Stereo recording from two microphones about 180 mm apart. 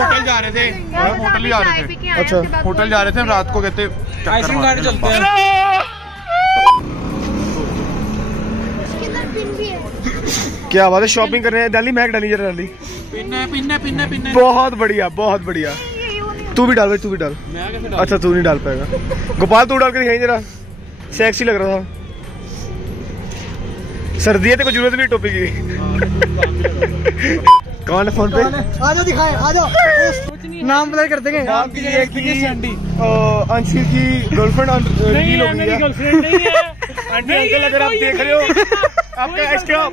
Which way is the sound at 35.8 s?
45° left (ahead or behind).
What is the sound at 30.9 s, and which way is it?
Music, 5° right (ahead or behind).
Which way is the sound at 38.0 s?
20° right (ahead or behind).